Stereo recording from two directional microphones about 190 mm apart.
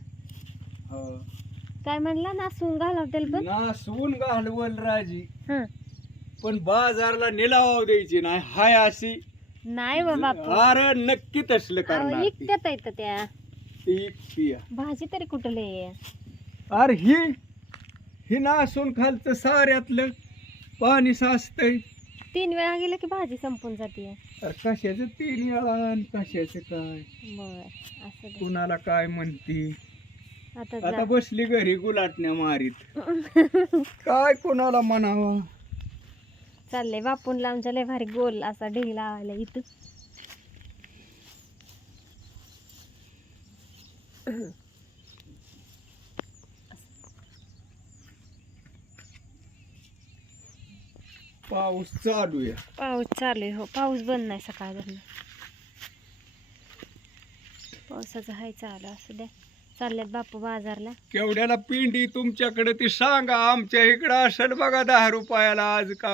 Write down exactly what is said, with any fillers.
हो काय म्हणला नासून घालवतेल पण नासून घालवल राजी पण बाजारला निलाव द्यायची नाही हाय अशी नाही बाबा अरे नक्की तसलं करणार इकत्यात येत त्या इकती भाजी तरी कुठले अरे ही ही नासून खालचं साऱ्यातलं पाणी साचतंय तीन वेळा गेलं की भाजी संपून जाते अरे कशाचं तीन वेळा आणि कशाचं काय बर असं कुणाला काय म्हणती आता बसली घरी गुलाटण्या मारीत काय कोणाला म्हणावं चालले बापून आमच्या लय भारी गोल असा ढीग लावायला इथं पाऊस चालू आहे पाऊस चालू आहे हो पाऊस बंद नाही सकाळ धरून पावसाचं हाय चालू असू द्या चालल्यात बापू बाजारला केवढ्याला पिंडी तुमच्याकडे ती सांगा आमच्या इकडं असेल बघा दहा रुपयाला आज का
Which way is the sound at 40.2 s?
40° right (ahead or behind).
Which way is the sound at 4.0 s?
20° left (ahead or behind).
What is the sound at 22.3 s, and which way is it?
Speech, 5° right (ahead or behind).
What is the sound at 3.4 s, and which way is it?
A man's voice, 35° left (ahead or behind).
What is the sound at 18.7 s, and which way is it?
Speech, 70° left (ahead or behind).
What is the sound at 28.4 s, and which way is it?
Speech, 55° left (ahead or behind).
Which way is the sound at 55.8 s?
5° left (ahead or behind).